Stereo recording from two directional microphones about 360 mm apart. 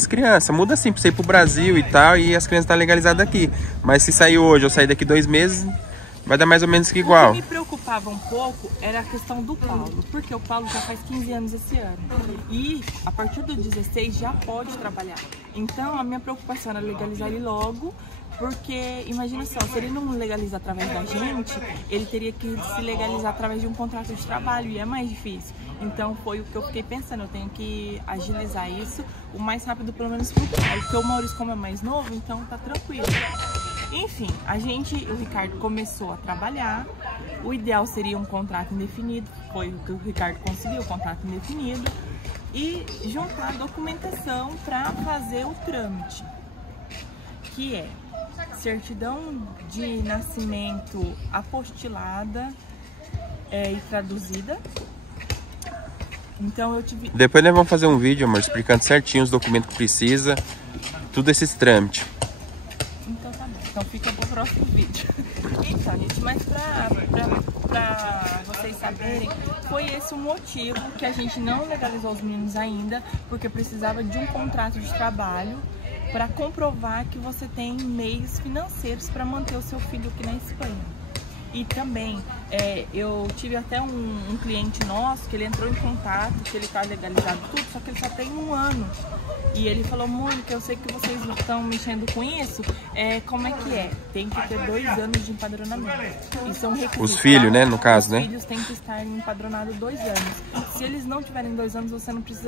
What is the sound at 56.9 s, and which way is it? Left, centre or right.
A man's voice, centre.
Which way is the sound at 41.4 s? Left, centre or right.
Left.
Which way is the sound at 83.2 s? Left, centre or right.
Left.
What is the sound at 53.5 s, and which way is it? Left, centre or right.
Chopping, left.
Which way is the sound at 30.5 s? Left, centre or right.
Centre.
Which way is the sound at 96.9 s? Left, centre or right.
Centre.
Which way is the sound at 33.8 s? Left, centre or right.
Left.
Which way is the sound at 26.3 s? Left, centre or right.
Left.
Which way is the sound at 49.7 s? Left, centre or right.
Left.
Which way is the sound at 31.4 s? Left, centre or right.
Left.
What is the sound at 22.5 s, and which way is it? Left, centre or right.
A woman's voice, centre.